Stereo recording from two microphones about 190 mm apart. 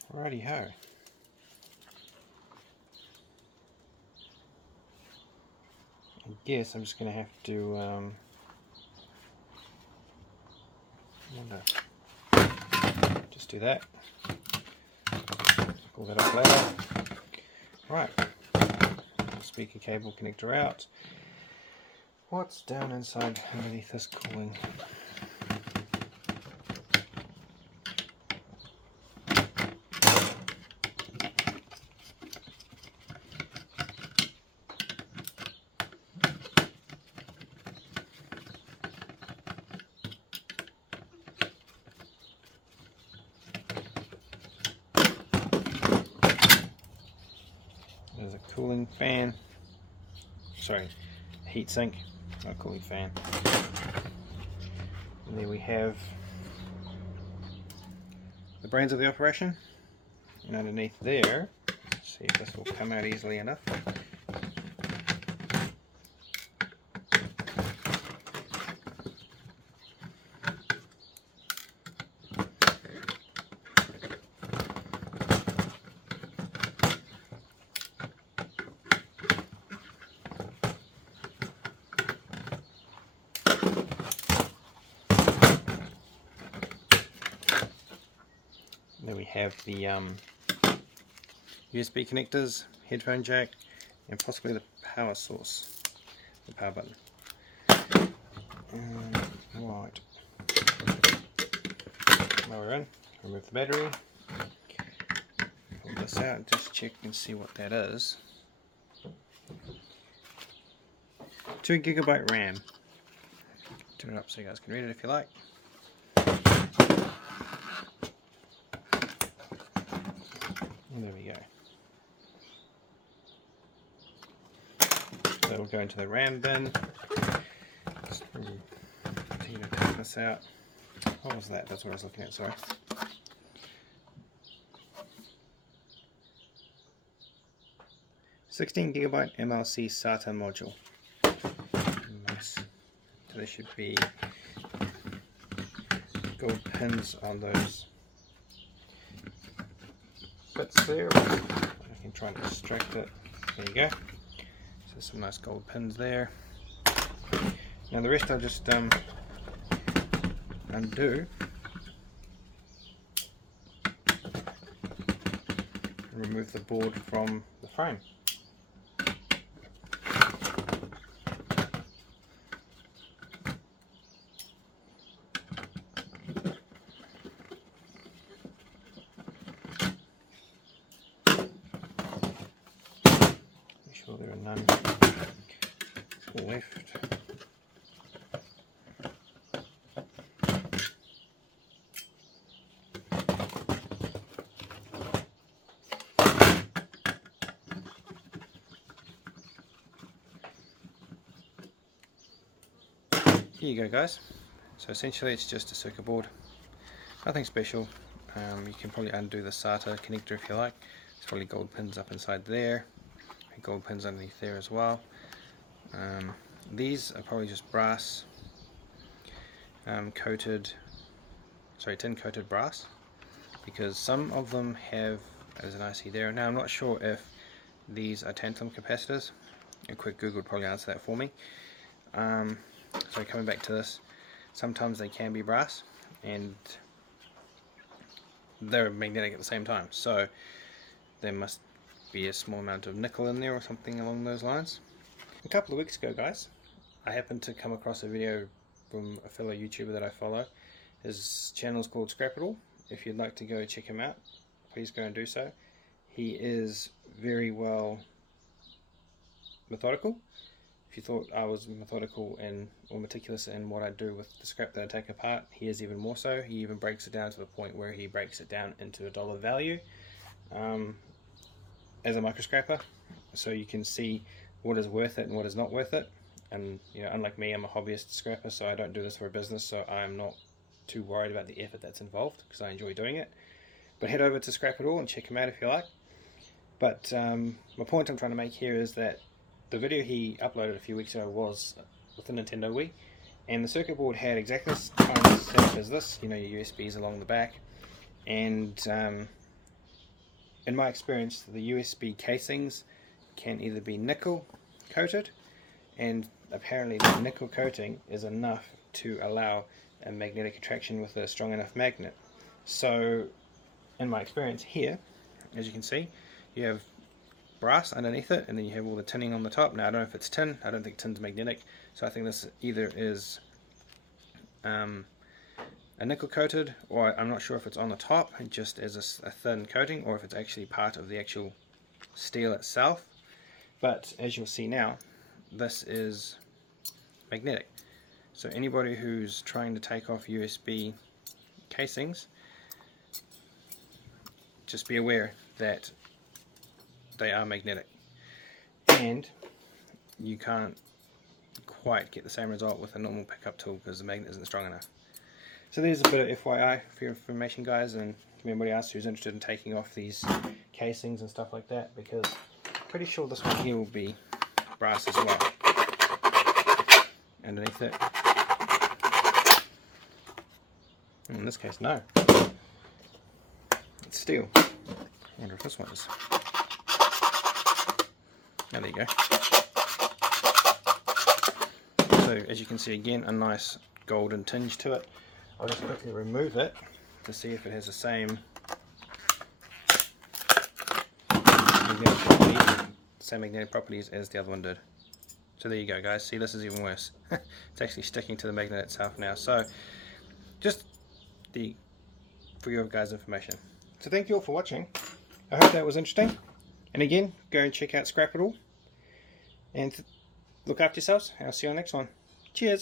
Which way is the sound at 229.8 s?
65° left (ahead or behind).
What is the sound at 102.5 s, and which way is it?
Speech, 35° left (ahead or behind).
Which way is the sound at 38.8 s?
Centre (ahead or behind).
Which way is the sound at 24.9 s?
40° left (ahead or behind).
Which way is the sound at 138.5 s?
45° left (ahead or behind).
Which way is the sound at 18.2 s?
5° left (ahead or behind).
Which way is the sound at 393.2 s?
50° left (ahead or behind).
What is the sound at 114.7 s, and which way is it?
Speech, 55° left (ahead or behind).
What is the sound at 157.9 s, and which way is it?
Speech, 40° left (ahead or behind).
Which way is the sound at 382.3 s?
60° left (ahead or behind).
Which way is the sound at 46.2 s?
Centre (ahead or behind).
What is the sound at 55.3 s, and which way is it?
Speech, 25° left (ahead or behind).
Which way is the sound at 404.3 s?
35° left (ahead or behind).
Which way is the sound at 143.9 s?
5° left (ahead or behind).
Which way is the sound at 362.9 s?
15° left (ahead or behind).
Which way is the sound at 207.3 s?
60° left (ahead or behind).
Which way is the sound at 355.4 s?
50° left (ahead or behind).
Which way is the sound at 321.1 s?
55° left (ahead or behind).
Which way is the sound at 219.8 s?
65° left (ahead or behind).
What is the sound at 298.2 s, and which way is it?
Speech, 45° left (ahead or behind).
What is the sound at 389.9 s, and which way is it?
Crushing, 10° left (ahead or behind).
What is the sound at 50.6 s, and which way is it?
Speech, 35° left (ahead or behind).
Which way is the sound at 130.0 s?
50° left (ahead or behind).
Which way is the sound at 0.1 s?
35° left (ahead or behind).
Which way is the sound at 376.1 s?
5° left (ahead or behind).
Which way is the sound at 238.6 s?
55° left (ahead or behind).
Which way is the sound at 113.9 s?
55° left (ahead or behind).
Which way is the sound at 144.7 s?
5° left (ahead or behind).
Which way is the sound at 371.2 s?
50° left (ahead or behind).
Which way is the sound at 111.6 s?
50° left (ahead or behind).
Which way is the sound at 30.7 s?
Centre (ahead or behind).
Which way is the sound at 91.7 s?
55° left (ahead or behind).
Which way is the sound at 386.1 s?
20° left (ahead or behind).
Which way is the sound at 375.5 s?
55° left (ahead or behind).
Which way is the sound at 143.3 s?
55° left (ahead or behind).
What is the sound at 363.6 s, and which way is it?
Speech, 40° left (ahead or behind).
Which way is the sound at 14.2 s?
5° left (ahead or behind).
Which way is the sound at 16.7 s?
5° left (ahead or behind).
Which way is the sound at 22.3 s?
15° left (ahead or behind).